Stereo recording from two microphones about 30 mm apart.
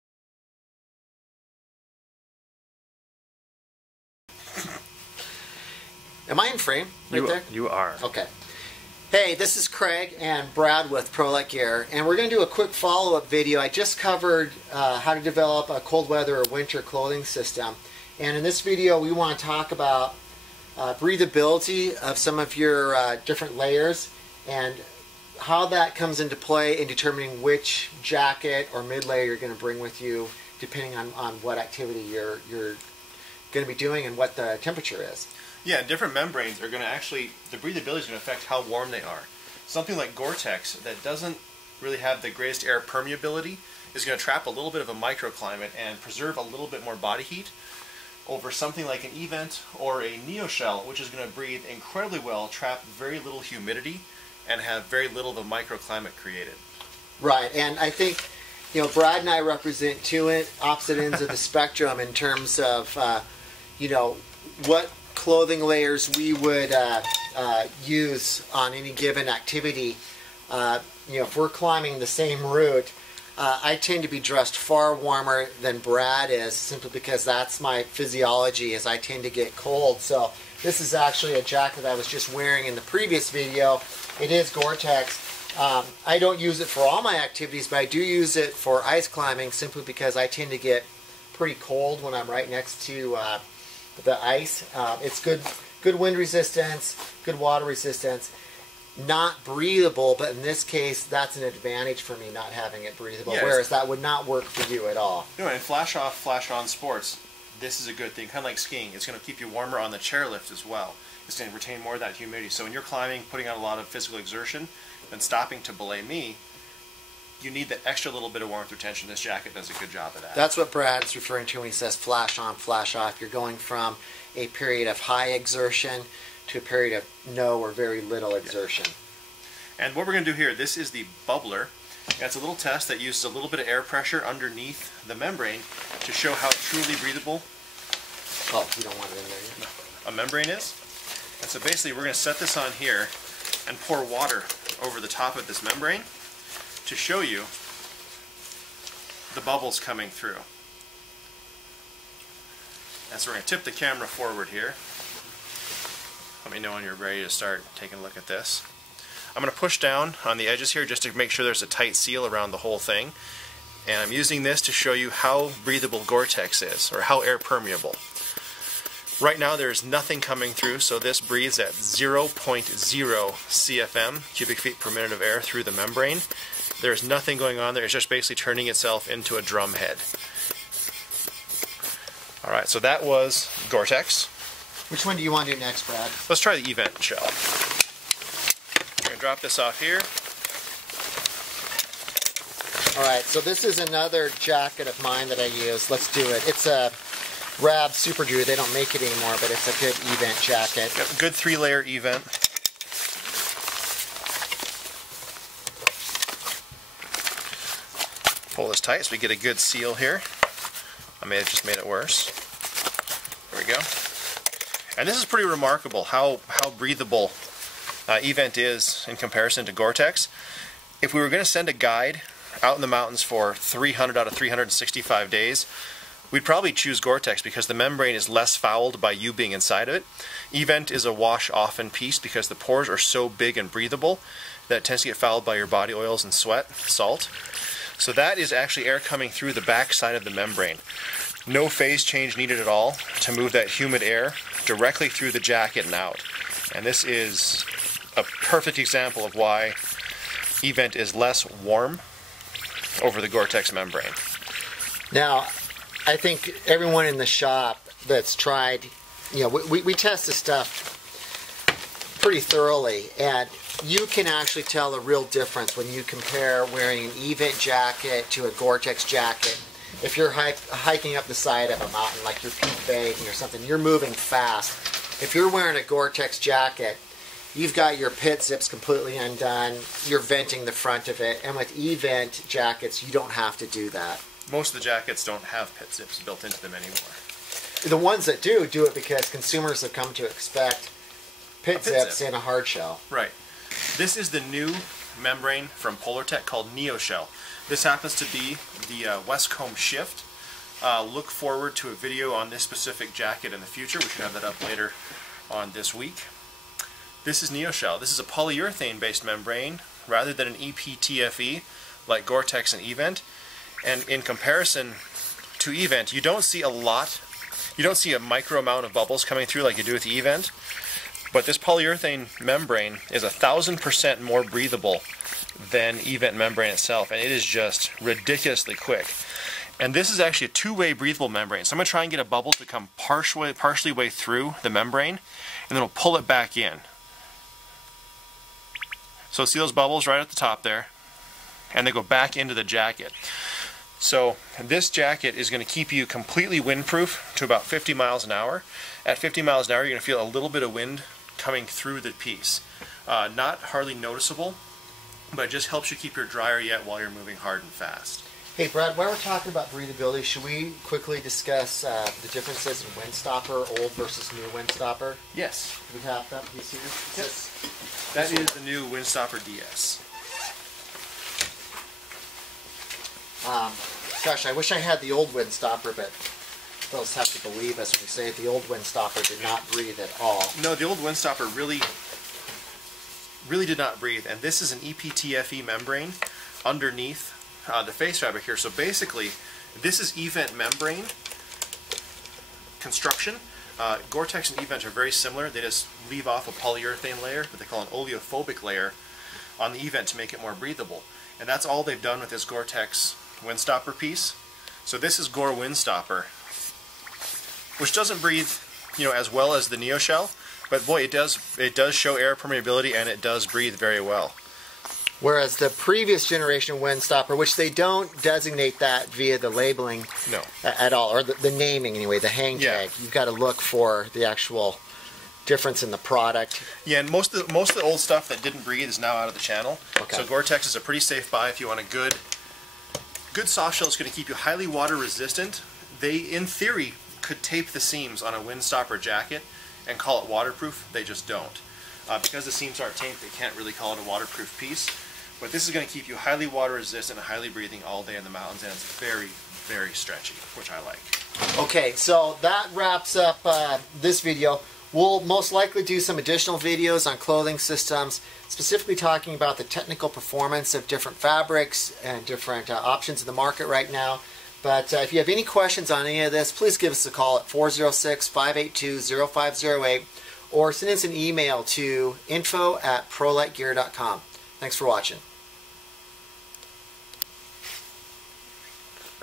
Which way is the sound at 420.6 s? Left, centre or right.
Left.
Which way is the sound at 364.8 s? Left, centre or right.
Centre.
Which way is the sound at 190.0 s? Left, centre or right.
Centre.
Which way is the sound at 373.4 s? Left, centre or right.
Centre.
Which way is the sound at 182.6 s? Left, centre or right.
Centre.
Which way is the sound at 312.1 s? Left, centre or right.
Centre.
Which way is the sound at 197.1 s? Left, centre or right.
Centre.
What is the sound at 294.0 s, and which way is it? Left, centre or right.
Speech, centre.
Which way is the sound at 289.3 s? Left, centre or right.
Centre.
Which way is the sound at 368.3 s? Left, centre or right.
Centre.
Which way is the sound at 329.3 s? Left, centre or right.
Centre.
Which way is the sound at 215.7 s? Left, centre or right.
Centre.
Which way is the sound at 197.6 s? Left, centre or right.
Left.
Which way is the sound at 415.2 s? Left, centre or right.
Left.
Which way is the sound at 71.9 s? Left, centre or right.
Centre.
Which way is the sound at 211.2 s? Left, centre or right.
Centre.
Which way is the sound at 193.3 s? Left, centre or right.
Left.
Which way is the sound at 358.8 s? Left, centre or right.
Centre.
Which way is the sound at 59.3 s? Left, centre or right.
Left.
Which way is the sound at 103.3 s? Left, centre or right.
Centre.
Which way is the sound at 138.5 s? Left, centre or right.
Centre.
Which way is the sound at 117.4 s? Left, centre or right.
Centre.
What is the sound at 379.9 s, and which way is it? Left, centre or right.
Speech, centre.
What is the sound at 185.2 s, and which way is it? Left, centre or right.
Speech, left.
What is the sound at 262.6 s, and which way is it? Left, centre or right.
Speech, left.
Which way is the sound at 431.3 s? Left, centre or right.
Centre.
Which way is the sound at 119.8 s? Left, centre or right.
Centre.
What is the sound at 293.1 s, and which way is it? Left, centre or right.
Speech, centre.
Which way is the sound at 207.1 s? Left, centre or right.
Centre.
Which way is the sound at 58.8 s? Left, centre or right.
Centre.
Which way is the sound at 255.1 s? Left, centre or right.
Left.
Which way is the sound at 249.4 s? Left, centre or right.
Centre.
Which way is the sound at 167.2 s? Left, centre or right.
Centre.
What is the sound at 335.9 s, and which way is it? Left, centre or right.
Speech, centre.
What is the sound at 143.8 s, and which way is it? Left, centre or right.
Speech, centre.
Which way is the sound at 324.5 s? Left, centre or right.
Centre.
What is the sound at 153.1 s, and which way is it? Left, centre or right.
Speech, centre.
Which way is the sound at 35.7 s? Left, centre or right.
Centre.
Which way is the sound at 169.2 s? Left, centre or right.
Centre.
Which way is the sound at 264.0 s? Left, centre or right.
Centre.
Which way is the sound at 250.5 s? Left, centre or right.
Centre.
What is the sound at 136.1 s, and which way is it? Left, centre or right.
Speech, centre.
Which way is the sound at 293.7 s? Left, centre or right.
Centre.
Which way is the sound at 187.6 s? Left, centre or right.
Centre.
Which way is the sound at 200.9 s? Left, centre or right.
Centre.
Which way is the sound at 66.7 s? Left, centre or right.
Centre.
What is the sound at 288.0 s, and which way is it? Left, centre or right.
Speech, centre.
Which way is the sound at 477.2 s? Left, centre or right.
Left.